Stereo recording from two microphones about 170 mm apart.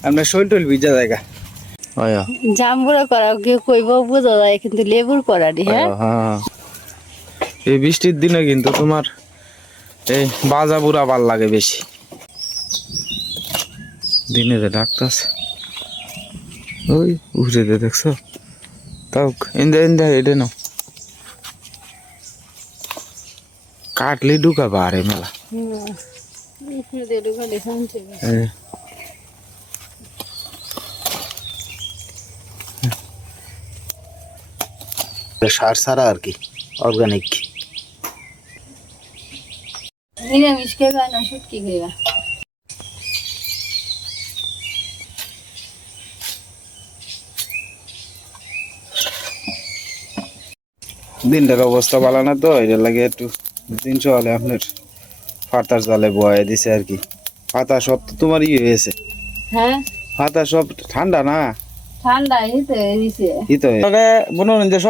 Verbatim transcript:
আমরা শৈল টৈল ভিজা জায়গা জাম্বুরা করা কেউ কইব বোঝা যায় কিন্তু লেবুর করানি হ্যাঁ এই বৃষ্টির দিনে কিন্তু তোমার এই বাজা বুড়া ভাল লাগে বেশি দিনে ডাকতেছে ওই উঠে দে দেখছো তাও ইন্দা ইন্দা এটা নাও কাটলি ঢুকা বারে মেলা সার সারা আর কি অর্গানিক নিরামিষ খেবা না শুটকি খেবা দিনটার অবস্থা ভালো না তো এটার লাগে একটু দিন চলে আপনার পাতার জালে বয়ে দিছে আর কি পাতা সব তো তোমার ইয়ে হয়েছে হ্যাঁ পাতা সব ঠান্ডা না ঠান্ডা হিতে দিছে হিতে মানে মনে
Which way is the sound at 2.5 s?
35° left (ahead or behind).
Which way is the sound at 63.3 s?
5° left (ahead or behind).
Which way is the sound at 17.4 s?
15° left (ahead or behind).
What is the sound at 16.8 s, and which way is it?
Speech, centre (ahead or behind).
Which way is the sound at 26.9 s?
50° left (ahead or behind).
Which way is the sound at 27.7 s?
35° left (ahead or behind).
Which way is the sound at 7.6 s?
5° left (ahead or behind).